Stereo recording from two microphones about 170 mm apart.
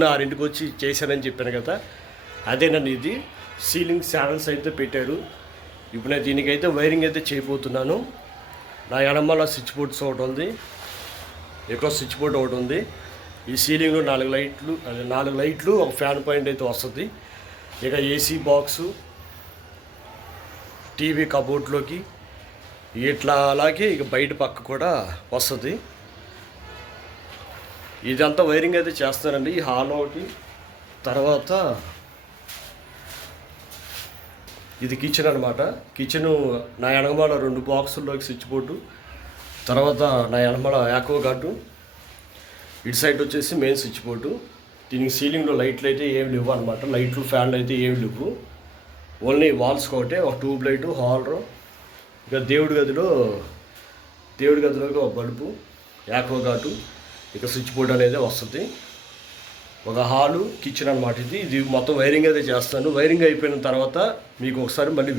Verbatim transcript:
ఆరింటికి వచ్చి చేశానని చెప్పాను కదా, అదేనండి. ఇది సీలింగ్ శానల్స్ అయితే పెట్టారు. ఇప్పుడు నేను దీనికైతే వైరింగ్ అయితే చేయబోతున్నాను. నా ఎడమల స్విచ్ బోర్డ్స్ ఒకటి ఉంది, ఎక్కువ స్విచ్ బోర్డ్ ఒకటి ఉంది. ఈ సీలింగ్లో నాలుగు లైట్లు అదే నాలుగు లైట్లు ఒక ఫ్యాన్ పాయింట్ అయితే వస్తుంది. ఇక ఏసీ బాక్సు, టీవీ కబోర్డ్లోకి ఇట్లా, అలాగే ఇక బయట పక్క కూడా వస్తుంది. ఇదంతా వైరింగ్ అయితే చేస్తానండి. ఈ హాల్ ఒకటి, తర్వాత ఇది కిచెన్ అనమాట. కిచెను నా ఎనమల రెండు బాక్సుల్లోకి స్విచ్ బోర్డు, తర్వాత నా ఎనమల యాక్వా గార్డు, ఇటు సైడ్ వచ్చేసి మెయిన్ స్విచ్ బోర్డు. దీనికి సీలింగ్లో లైట్లు అయితే ఏమి లేవు అనమాట. లైట్లు ఫ్యాన్లు అయితే ఏమి లేవు, ఓన్లీ వాల్స్ ఒకటే, ఒక ట్యూబ్ లైటు, హాలరు. ఇక దేవుడి గదిలో దేవుడి గదిలోకి ఒక బల్బు, యాక్వా గార్డు, ఇక స్విచ్ బోర్డు అనేది వస్తుంది. ఒక హాలు, కిచెన్ అనమాట. ఇది ఇది మొత్తం వైరింగ్ అయితే చేస్తాను. వైరింగ్ అయిపోయిన తర్వాత మీకు ఒకసారి మళ్ళీ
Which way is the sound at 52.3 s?
5° right (ahead or behind).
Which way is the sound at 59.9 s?
5° right (ahead or behind).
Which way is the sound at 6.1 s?
5° left (ahead or behind).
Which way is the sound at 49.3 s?
5° left (ahead or behind).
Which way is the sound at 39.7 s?
5° right (ahead or behind).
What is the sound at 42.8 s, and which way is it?
Speech, centre (ahead or behind).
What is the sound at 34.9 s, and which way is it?
Speech, 15° right (ahead or behind).